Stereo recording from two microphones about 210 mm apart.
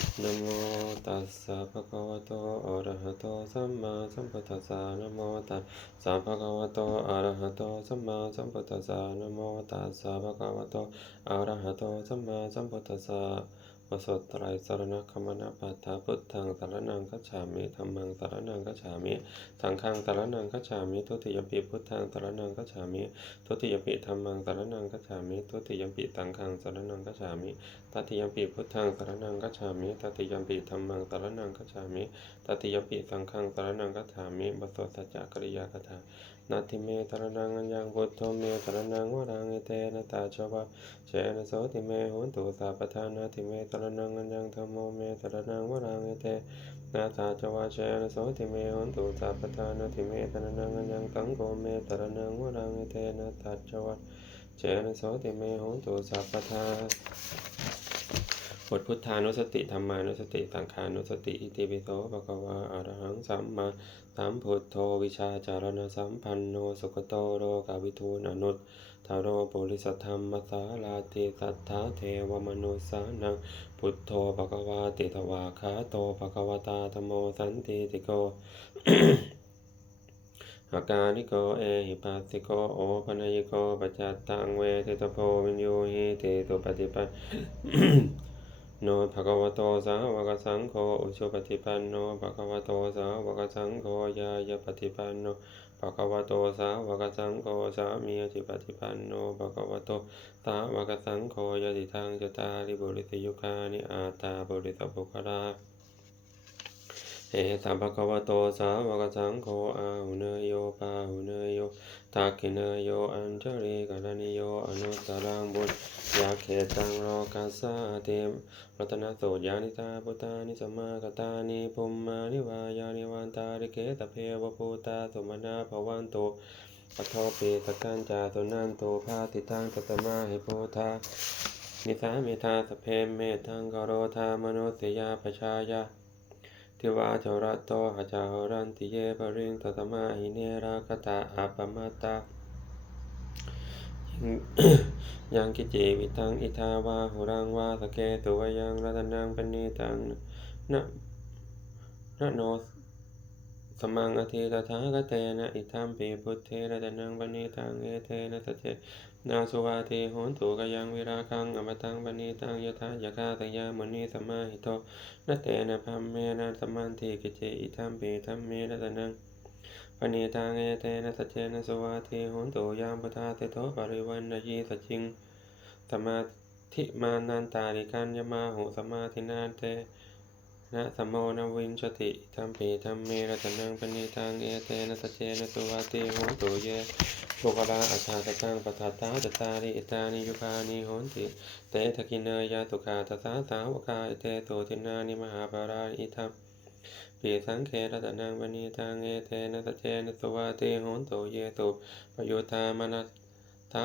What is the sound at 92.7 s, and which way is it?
Speech, 55° left (ahead or behind).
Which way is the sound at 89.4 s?
55° left (ahead or behind).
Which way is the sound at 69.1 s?
Centre (ahead or behind).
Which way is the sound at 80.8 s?
55° left (ahead or behind).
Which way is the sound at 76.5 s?
55° left (ahead or behind).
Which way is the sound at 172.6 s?
60° left (ahead or behind).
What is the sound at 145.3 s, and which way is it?
Speech, centre (ahead or behind).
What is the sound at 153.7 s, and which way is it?
Speech, 60° left (ahead or behind).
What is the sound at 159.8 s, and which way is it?
Speech, 60° left (ahead or behind).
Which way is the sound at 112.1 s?
55° left (ahead or behind).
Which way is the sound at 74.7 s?
55° left (ahead or behind).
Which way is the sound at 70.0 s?
55° left (ahead or behind).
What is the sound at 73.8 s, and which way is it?
Speech, 20° left (ahead or behind).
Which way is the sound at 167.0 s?
60° left (ahead or behind).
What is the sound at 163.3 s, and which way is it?
Speech, 60° left (ahead or behind).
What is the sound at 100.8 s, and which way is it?
Speech, 55° left (ahead or behind).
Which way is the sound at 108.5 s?
55° left (ahead or behind).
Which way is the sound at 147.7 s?
60° left (ahead or behind).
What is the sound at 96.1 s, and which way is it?
Speech, 55° left (ahead or behind).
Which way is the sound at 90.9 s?
55° left (ahead or behind).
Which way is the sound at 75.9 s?
20° left (ahead or behind).